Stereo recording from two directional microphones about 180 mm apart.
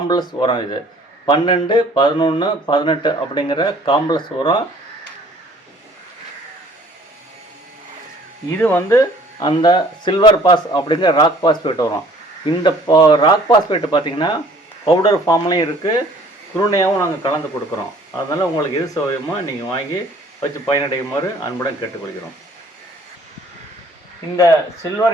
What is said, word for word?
Complex உரம் இது பன்னெண்டு பதினொன்று பதினெட்டு அப்படிங்கிற காம்ப்ளெக்ஸ் உரம். இது வந்து அந்த சில்வர் பாஸ் அப்படிங்கிற ராக் பாஸ்பேட் வரும். இந்த ராக் பாஸ்பேட் பார்த்திங்கன்னா பவுடர் ஃபார்ம்லேயும் இருக்குது, குருணையாகவும் நாங்கள் கலந்து கொடுக்குறோம். அதனால் உங்களுக்கு எது சௌகரியமாக நீங்கள் வாங்கி வச்சு பயனடையுமாறு அன்புடன் கேட்டுக்கொள்கிறோம். இந்த சில்வர்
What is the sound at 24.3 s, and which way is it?
Speech, 20° left (ahead or behind).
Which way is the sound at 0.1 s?
25° left (ahead or behind).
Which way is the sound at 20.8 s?
20° left (ahead or behind).